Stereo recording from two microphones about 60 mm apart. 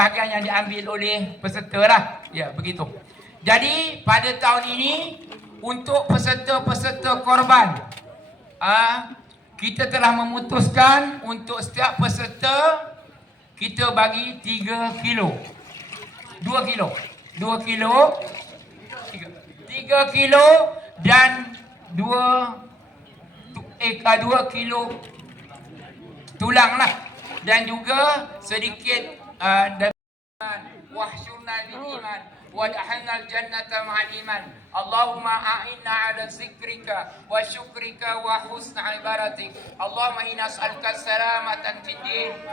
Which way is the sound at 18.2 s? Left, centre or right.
Left.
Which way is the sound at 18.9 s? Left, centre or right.
Left.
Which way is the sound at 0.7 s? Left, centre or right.
Centre.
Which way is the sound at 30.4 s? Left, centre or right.
Right.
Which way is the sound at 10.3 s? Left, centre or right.
Right.